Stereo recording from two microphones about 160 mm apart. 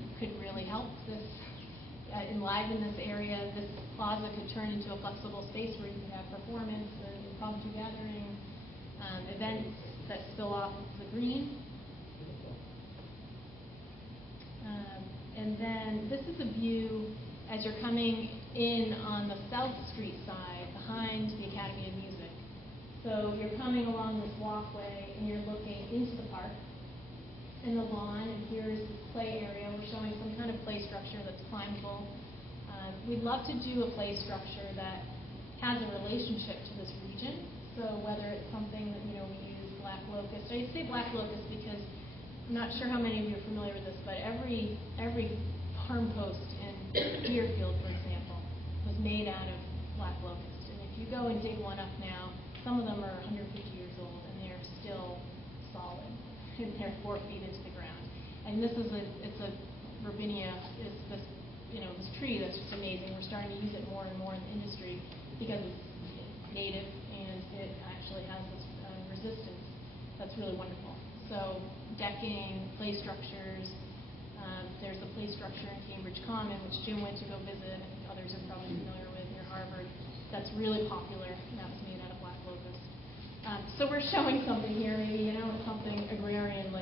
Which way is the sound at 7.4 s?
15° left (ahead or behind).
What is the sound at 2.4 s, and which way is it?
A woman's voice, 15° left (ahead or behind).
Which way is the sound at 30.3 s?
15° left (ahead or behind).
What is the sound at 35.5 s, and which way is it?
A woman's voice, 15° left (ahead or behind).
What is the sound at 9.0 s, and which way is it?
A woman's voice, 20° left (ahead or behind).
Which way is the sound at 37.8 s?
15° left (ahead or behind).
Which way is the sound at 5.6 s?
15° left (ahead or behind).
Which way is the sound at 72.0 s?
15° left (ahead or behind).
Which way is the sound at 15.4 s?
10° left (ahead or behind).